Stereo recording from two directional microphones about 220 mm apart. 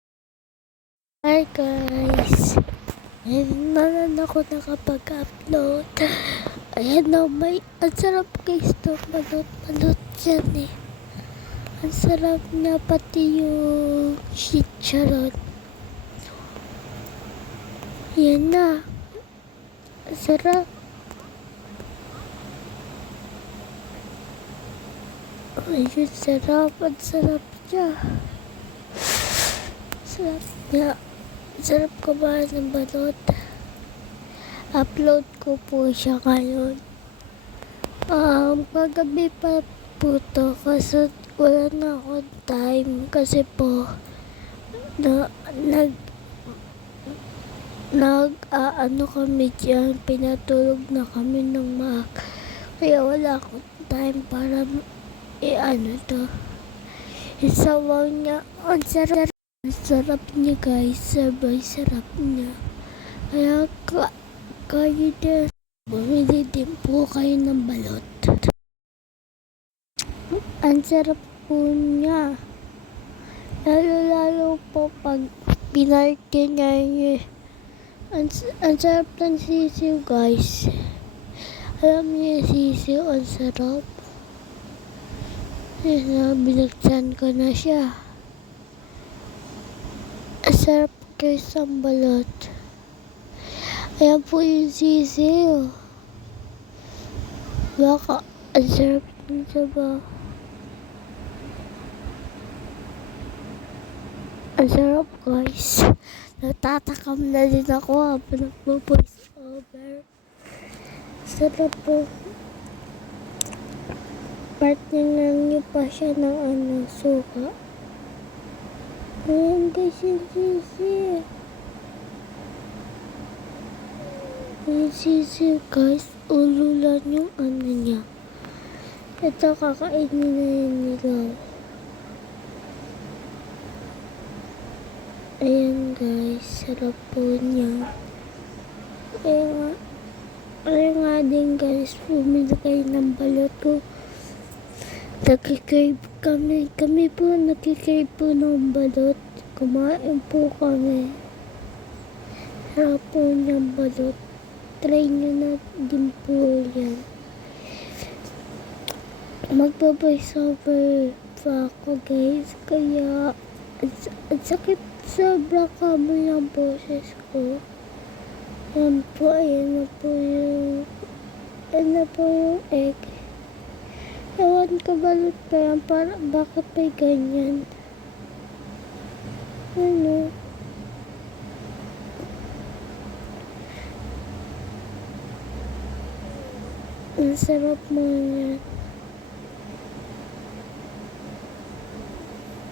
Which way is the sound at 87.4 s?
45° left (ahead or behind).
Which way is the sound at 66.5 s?
40° left (ahead or behind).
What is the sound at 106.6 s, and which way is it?
A child's voice, 50° left (ahead or behind).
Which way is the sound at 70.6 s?
45° left (ahead or behind).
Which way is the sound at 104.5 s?
40° left (ahead or behind).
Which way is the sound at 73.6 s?
45° left (ahead or behind).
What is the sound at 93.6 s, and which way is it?
Child singing, 45° left (ahead or behind).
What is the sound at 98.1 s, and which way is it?
A child's voice, 45° left (ahead or behind).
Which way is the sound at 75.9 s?
50° left (ahead or behind).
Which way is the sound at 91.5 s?
45° left (ahead or behind).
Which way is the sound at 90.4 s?
45° left (ahead or behind).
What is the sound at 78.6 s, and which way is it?
Speech, 35° left (ahead or behind).